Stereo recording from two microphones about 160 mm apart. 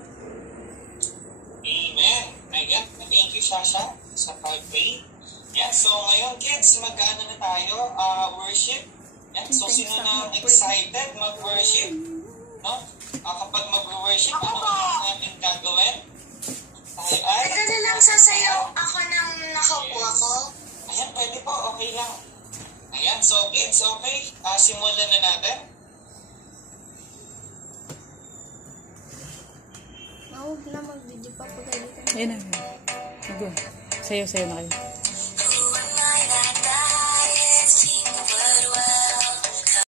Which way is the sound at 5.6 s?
15° left (ahead or behind).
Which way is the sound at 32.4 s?
15° left (ahead or behind).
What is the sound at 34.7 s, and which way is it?
Music, 15° left (ahead or behind).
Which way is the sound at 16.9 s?
15° left (ahead or behind).